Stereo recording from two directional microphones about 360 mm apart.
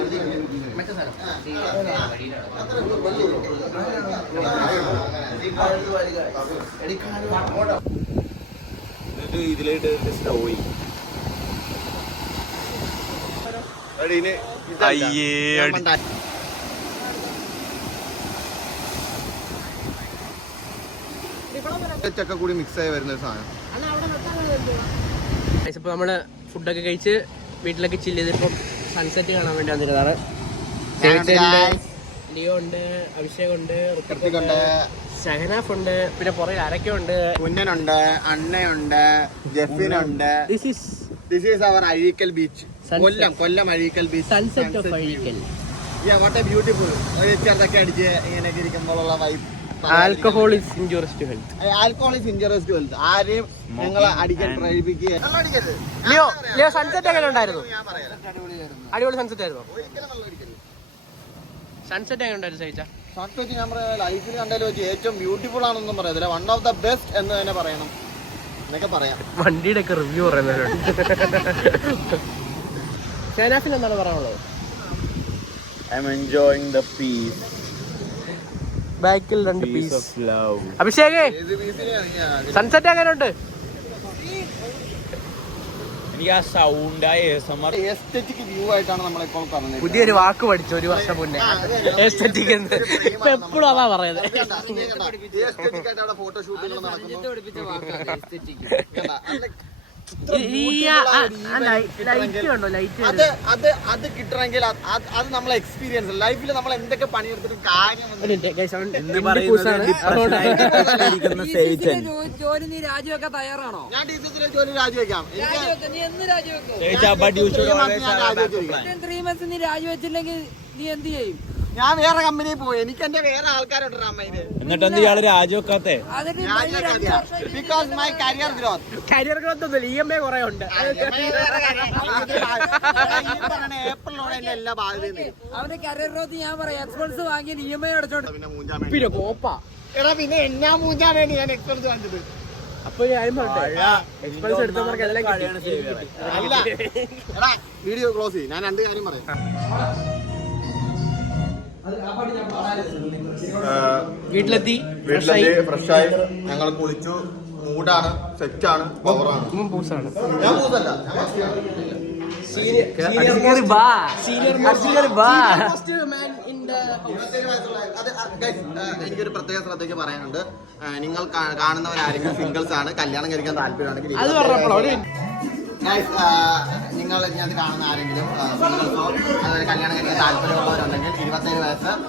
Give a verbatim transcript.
ഇതിലായിട്ട് പോയി അയ്യേ ചക്ക കൂടി മിക്സ് ആയി വരുന്ന ഒരു സാധനം. ഇപ്പൊ നമ്മള് ഫുഡൊക്കെ കഴിച്ച് വീട്ടിലൊക്കെ ചില്ല് ചെയ്തിപ്പം സൺസെറ്റ് കാണാൻ വേണ്ടി വന്നിരുന്നതാണ്. ലിയോ ഉണ്ട്, അഭിഷേക് ഉണ്ട്, ഋത്തിക്കുണ്ട്, ഷഹനാഫ് ഉണ്ട്, പിന്നെ പുറകെ ആരൊക്കെ ഉണ്ട്, കുഞ്ഞനുണ്ട്, അണ്ണയുണ്ട്, ജെഫിനുണ്ട്. This is this is our Azhikkal beach. Kollam Kollam Azhikkal beach. Sunset of Azhikkal. Yeah what A beautiful. ചെറുതൊക്കെ അടിച്ച് ഇങ്ങനെയൊക്കെ ഇരിക്കുമ്പോഴുള്ള vibe. Alcohol is injurious to health. Alcohol is injurious to health. ആരെയും ഞങ്ങൾ അടിക്കാൻ പ്രേരിപ്പിക്കുക. ലിയോ ലിയോ സൺസെറ്റ് എങ്ങനെ ഉണ്ടായിരുന്നു? അടിപൊളി സൺസെറ്റ് ആയിരുന്നു. സൺസെറ്റ് എങ്ങനെ ഉണ്ടായിരുന്നു സഹിച്ച? സൺസെറ്റ് ഞാൻ പറയാം ലൈഫിൽ കണ്ടതിൽ വെച്ച് ഏറ്റവും ബ്യൂട്ടിഫുൾ ആണെന്നൊന്നും പറയത്തില്ല, വൺ ഓഫ് ദ ബെസ്റ്റ് എന്ന് തന്നെ പറയണം എന്നൊക്കെ പറയാം. വണ്ടിയുടെ ഒക്കെ റിവ്യൂ പറയുന്നവരുണ്ട്. ഷഹനാഫിന് എന്താണ് പറയാനുള്ളത്? I am enjoying the peace. ബാക്കിൽ രണ്ട് പീസ് ഓഫ് ലവ്. അഭിഷേകേ സൺസെറ്റ് എങ്ങനെയുണ്ട്? എനിക്ക് ആ സൗണ്ട് ആ എസ്എംആർ എസ്തെറ്റിക് വ്യൂ ആയിട്ടാണ് നമ്മളിപ്പോൾ പറഞ്ഞത്. പുതിയൊരു വാക്ക് പഠിച്ചു ഒരു വർഷം മുന്നേ, എസ്തെറ്റിക് എന്ന്. ഇപ്പൊ എപ്പോഴും അതാ പറയുന്നത്. ഫോട്ടോഷൂട്ടുകൾ അത് അത് കിട്ടണമെങ്കിൽ അത് നമ്മളെ എക്സ്പീരിയൻസ്. ലൈഫിൽ നമ്മൾ എന്തൊക്കെ പണിയെടുത്തിട്ട് കാര്യം ജോലി നീ രാജിവെക്കാൻ തയ്യാറാണോ? ഞാൻ ടീച്ചറിലെ ജോലി രാജിവെക്കാം. നീ എന്ന് രാജിവെക്കും? ത്രീ മന്ത്സ് നീ രാജിവെച്ചില്ലെങ്കിൽ നീ എന്ത് ചെയ്യും? ഞാൻ വേറെ കമ്പനിയിൽ പോയി. എനിക്ക് എന്റെ വേറെ ആൾക്കാരുണ്ട് അമ്മയില്. എന്നിട്ട് ഇയാള് രാജിവെക്കാത്തെ? Because my career growth. Career growth ഒന്നുമില്ല, ഇ എം ഐ കുറെ ഉണ്ട്. ഏപ്രിലോടെ എന്റെ എല്ലാ ബാധ്യതയും. അവന്റെ കരിയർ ഗ്രോത്ത് ഞാൻ പറയാം. എക്സ്പെൻസ് വാങ്ങിയ ഇ എം ഐ അടച്ചോണ്ട് പിന്നെ കോപ്പാ. എടാ പിന്നെ എന്നാ മൂഞ്ചാൻ വേണ്ടി ഞാൻ എക്സ്പെൻസ് വാങ്ങിച്ചത്. അപ്പൊ എക്സ്പെൻസ് എടുത്തവർക്ക് എല്ലാം വീഡിയോ ക്ലോസ് ചെയ്യും. ഞാൻ രണ്ട് കാര്യം പറയാം. വീട്ടിലെത്തി ഫ്രഷായി ഞങ്ങൾ കുളിച്ചു. മൂടാണ്, സെറ്റാണ്, പവറാണ്. ഞാൻ പൂസല്ല, എനിക്കൊരു പ്രത്യേക ശ്രദ്ധയ്ക്ക് പറയാനുണ്ട്. നിങ്ങൾ കാണുന്നവരാരെങ്കിലും സിംഗിൾസ് ആണ്, കല്യാണം കഴിക്കാൻ താല്പര്യമാണെങ്കിൽ നിങ്ങൾ ഇതിനകത്ത് കാണുന്ന ആരെങ്കിലും സിംഗിൾസോ അതുപോലെ കല്യാണം കഴിക്കാൻ താല്പര്യമുള്ളവരുണ്ടെങ്കിൽ ഇരുപത്തേഴ് വയസ്സ്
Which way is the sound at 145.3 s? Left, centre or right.
Centre.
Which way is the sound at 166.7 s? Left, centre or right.
Centre.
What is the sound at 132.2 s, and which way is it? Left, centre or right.
Speech, centre.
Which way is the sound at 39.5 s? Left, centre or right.
Centre.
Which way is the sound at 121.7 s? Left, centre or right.
Centre.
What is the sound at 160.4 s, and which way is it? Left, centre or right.
A man's voice, centre.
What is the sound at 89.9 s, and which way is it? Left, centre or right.
Speech, centre.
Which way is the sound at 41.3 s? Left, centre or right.
Right.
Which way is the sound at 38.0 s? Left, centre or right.
Right.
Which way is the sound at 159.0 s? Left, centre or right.
Right.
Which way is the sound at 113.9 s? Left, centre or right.
Centre.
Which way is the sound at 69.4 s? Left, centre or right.
Centre.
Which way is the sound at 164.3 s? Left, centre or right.
Centre.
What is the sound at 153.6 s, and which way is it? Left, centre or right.
Speech, centre.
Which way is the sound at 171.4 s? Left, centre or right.
Centre.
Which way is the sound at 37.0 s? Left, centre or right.
Centre.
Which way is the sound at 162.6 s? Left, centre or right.
Centre.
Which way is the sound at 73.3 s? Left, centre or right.
Centre.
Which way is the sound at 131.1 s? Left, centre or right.
Left.